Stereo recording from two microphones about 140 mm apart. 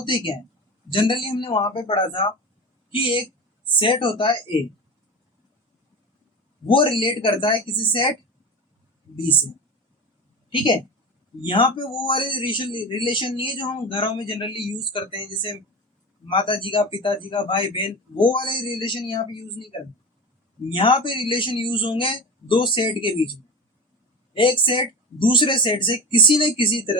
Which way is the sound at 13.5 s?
35° left (ahead or behind).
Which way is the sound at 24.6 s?
35° left (ahead or behind).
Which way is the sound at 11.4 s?
35° left (ahead or behind).